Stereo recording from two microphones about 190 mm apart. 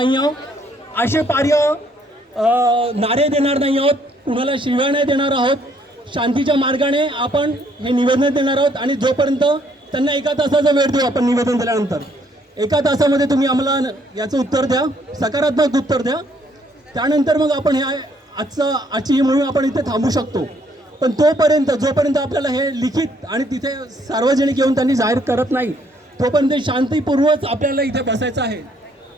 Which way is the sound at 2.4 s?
10° right (ahead or behind).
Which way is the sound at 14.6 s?
20° right (ahead or behind).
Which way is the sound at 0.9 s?
10° left (ahead or behind).